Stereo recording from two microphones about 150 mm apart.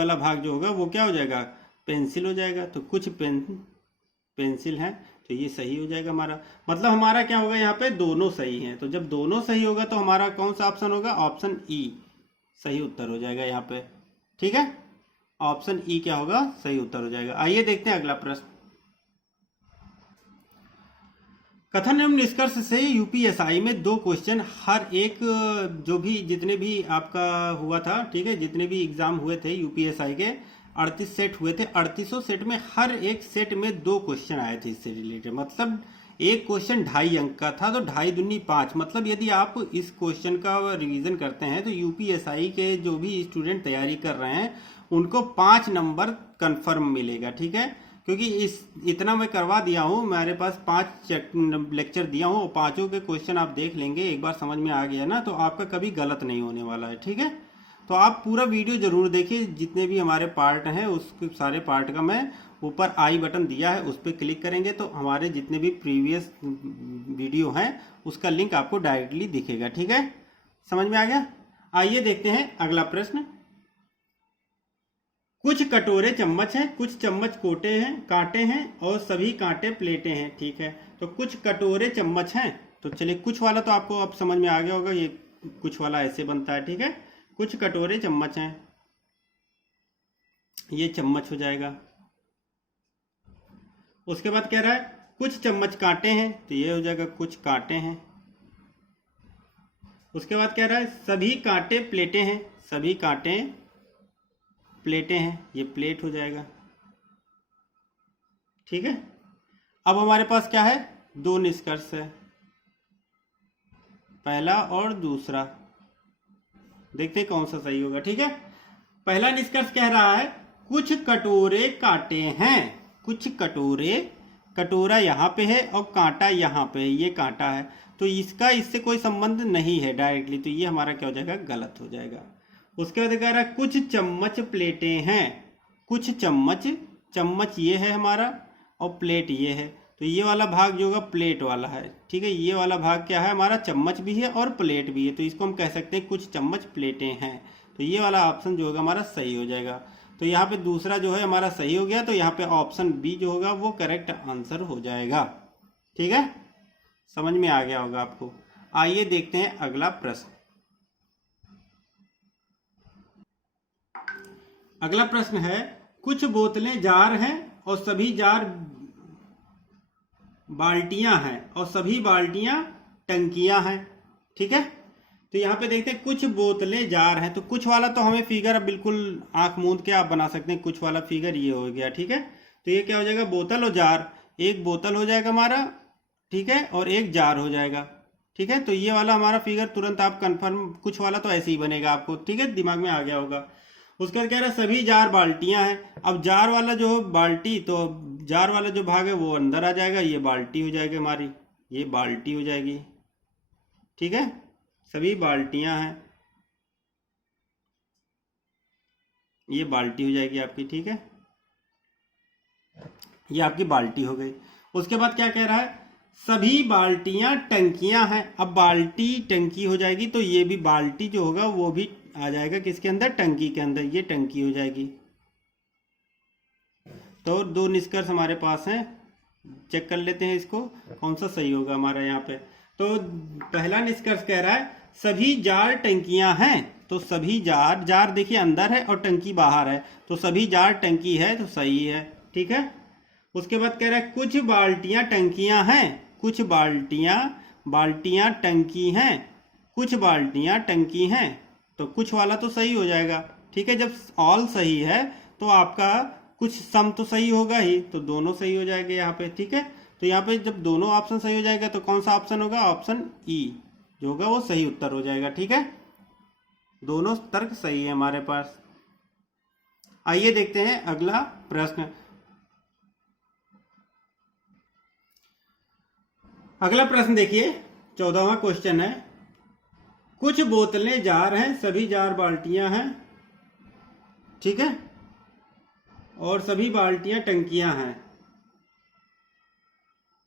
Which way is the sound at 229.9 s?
45° left (ahead or behind).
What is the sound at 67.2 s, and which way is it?
Speech, 20° left (ahead or behind).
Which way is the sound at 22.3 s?
30° left (ahead or behind).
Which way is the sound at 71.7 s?
35° left (ahead or behind).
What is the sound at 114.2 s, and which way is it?
Speech, 40° left (ahead or behind).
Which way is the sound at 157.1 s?
30° left (ahead or behind).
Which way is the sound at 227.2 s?
50° left (ahead or behind).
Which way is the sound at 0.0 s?
45° left (ahead or behind).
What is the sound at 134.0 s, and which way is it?
A man's voice, 50° left (ahead or behind).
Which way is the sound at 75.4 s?
45° left (ahead or behind).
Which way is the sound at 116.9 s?
40° left (ahead or behind).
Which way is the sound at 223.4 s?
50° left (ahead or behind).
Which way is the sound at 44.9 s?
30° left (ahead or behind).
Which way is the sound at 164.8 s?
40° left (ahead or behind).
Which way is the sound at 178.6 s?
45° left (ahead or behind).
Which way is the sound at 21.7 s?
40° left (ahead or behind).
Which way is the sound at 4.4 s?
45° left (ahead or behind).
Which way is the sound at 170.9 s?
45° left (ahead or behind).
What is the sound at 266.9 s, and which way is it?
Speech, 25° left (ahead or behind).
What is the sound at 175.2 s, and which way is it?
Speech, 45° left (ahead or behind).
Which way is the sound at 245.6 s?
45° left (ahead or behind).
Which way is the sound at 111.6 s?
40° left (ahead or behind).